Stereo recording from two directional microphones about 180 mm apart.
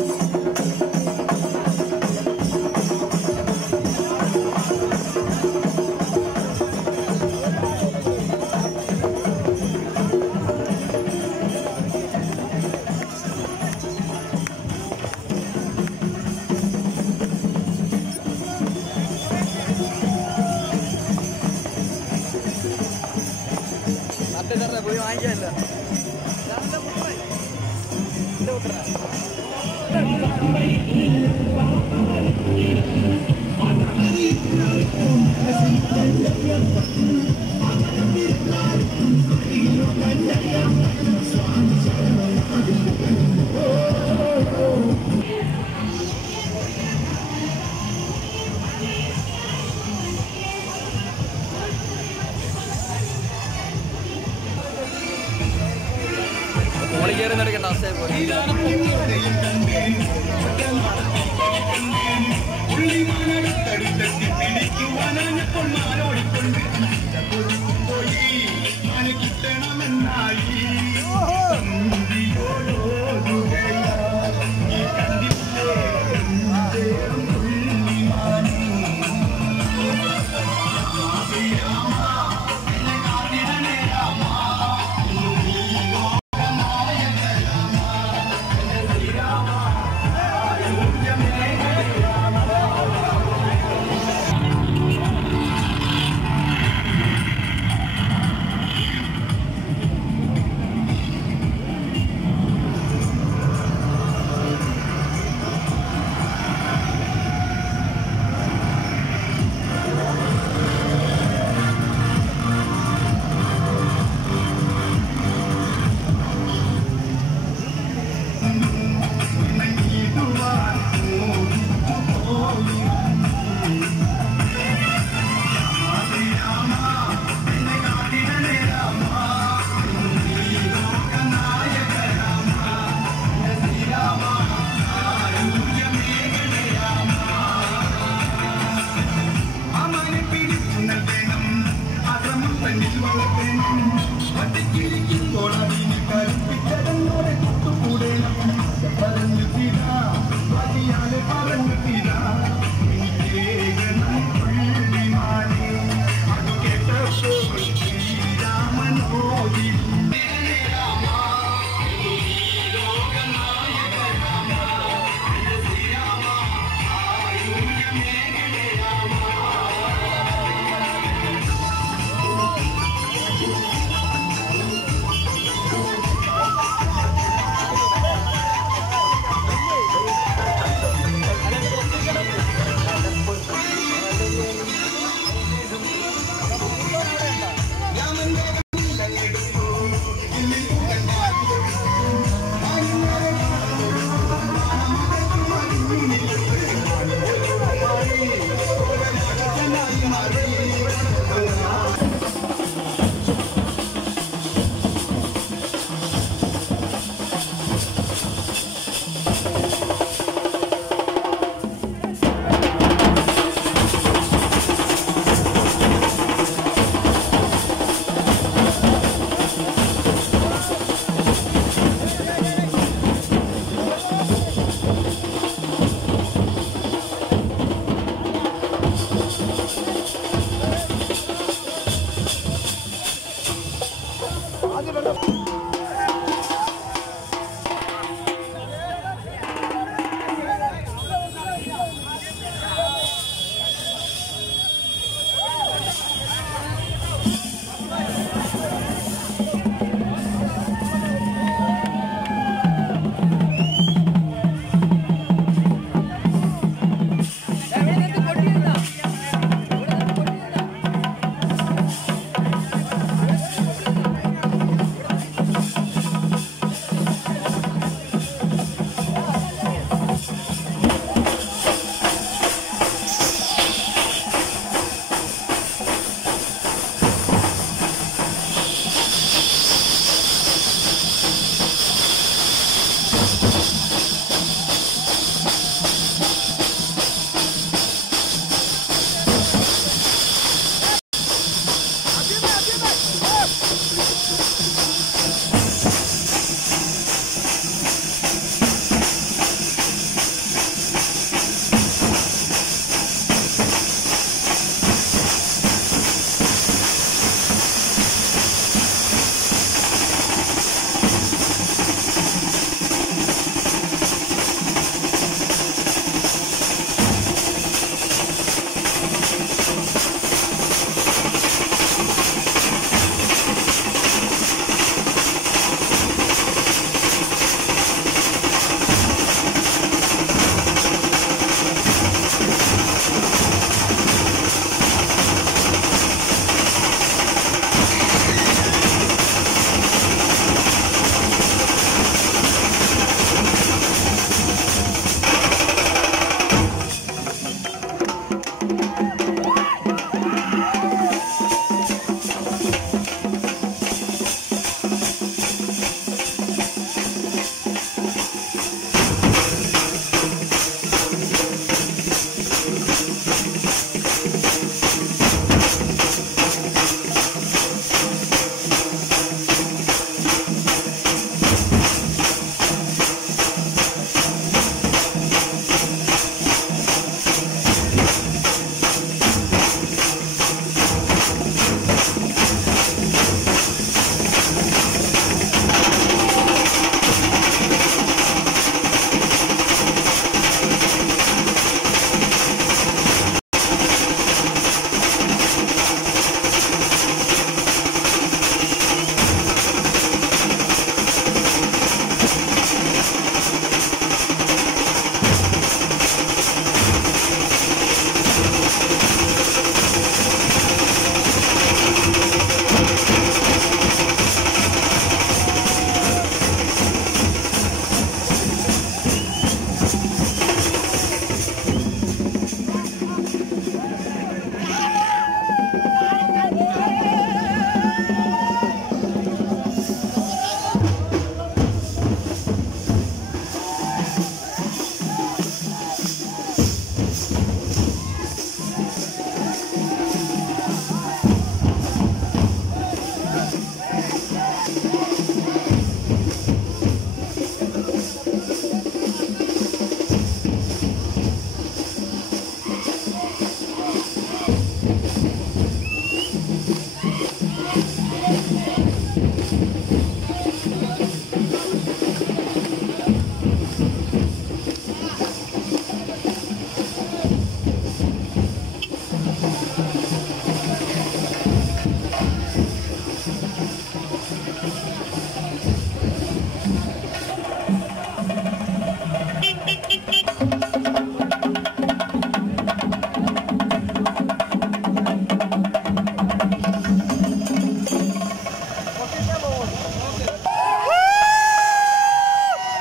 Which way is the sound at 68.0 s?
30° right (ahead or behind).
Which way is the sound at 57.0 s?
Centre (ahead or behind).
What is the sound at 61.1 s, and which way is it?
Music, centre (ahead or behind).